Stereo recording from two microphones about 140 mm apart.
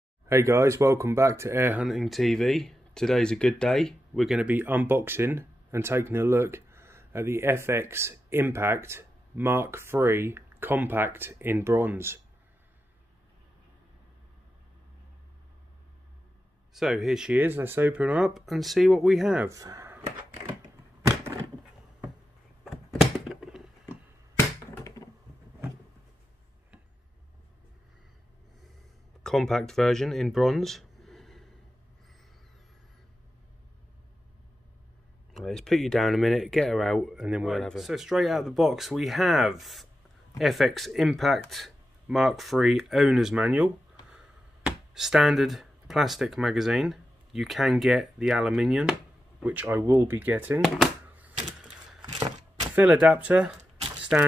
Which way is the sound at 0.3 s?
20° right (ahead or behind).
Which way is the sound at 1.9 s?
Centre (ahead or behind).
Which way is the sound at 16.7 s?
Centre (ahead or behind).